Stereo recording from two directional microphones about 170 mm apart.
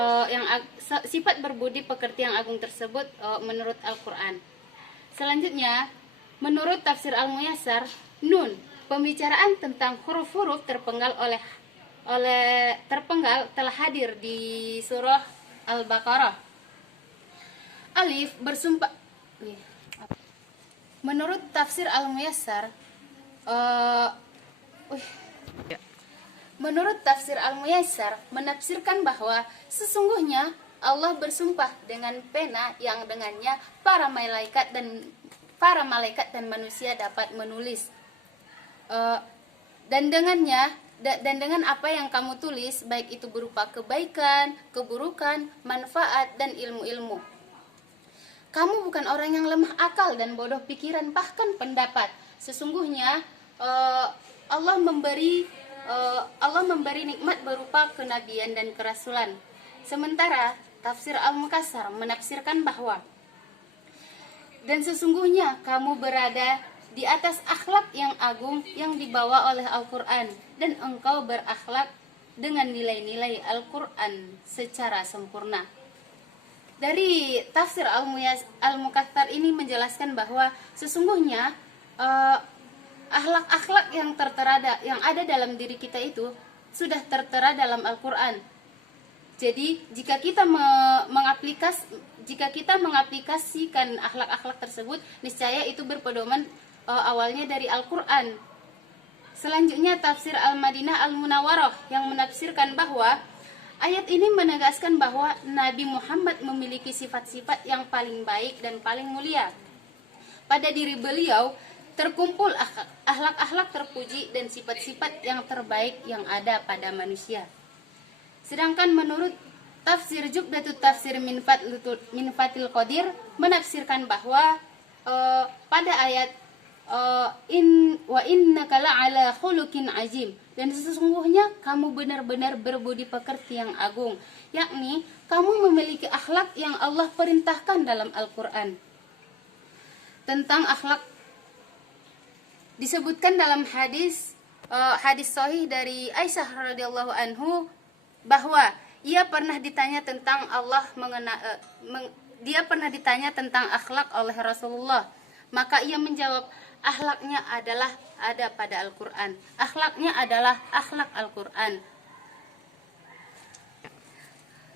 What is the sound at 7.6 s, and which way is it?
A woman's voice, 20° right (ahead or behind).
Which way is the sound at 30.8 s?
5° right (ahead or behind).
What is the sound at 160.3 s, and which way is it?
A woman's voice, 10° left (ahead or behind).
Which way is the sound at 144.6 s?
5° right (ahead or behind).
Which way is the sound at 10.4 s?
25° right (ahead or behind).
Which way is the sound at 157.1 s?
5° right (ahead or behind).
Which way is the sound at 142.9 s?
20° right (ahead or behind).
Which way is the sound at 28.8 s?
Centre (ahead or behind).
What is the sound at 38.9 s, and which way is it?
A woman's voice, 5° right (ahead or behind).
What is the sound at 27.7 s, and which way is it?
A woman's voice, 25° right (ahead or behind).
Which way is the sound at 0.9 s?
25° right (ahead or behind).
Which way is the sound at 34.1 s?
30° right (ahead or behind).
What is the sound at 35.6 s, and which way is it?
A woman's voice, 10° right (ahead or behind).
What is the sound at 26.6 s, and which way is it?
A woman's voice, centre (ahead or behind).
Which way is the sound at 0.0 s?
30° right (ahead or behind).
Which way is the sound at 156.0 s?
10° left (ahead or behind).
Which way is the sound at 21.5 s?
5° right (ahead or behind).